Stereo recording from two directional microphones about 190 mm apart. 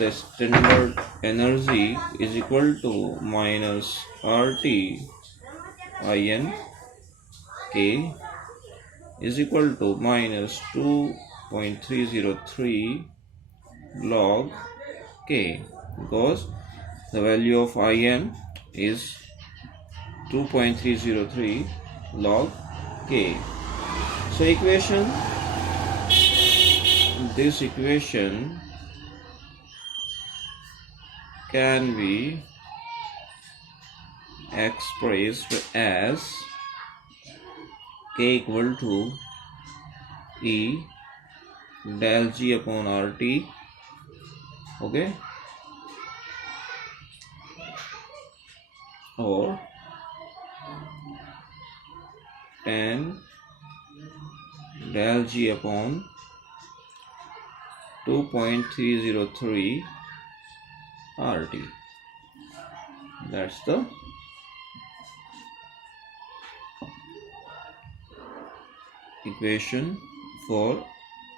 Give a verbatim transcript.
standard energy is equal to minus R T I N K is equal to minus two point three zero three log K, because the value of I N is two point three zero three log K. So equation, this equation can be expressed as K equal to E del G upon R T. Okay, or tan del G upon two point three zero three R T. That's the equation for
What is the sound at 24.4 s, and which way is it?
Speech, 55° left (ahead or behind).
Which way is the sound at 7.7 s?
55° left (ahead or behind).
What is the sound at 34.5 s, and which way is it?
Speech, 55° left (ahead or behind).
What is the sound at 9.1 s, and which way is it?
Speech, 55° left (ahead or behind).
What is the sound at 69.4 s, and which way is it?
Speech, 55° left (ahead or behind).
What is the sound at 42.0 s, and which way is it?
Speech, 55° left (ahead or behind).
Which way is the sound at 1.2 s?
55° left (ahead or behind).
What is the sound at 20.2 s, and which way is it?
Speech, 55° left (ahead or behind).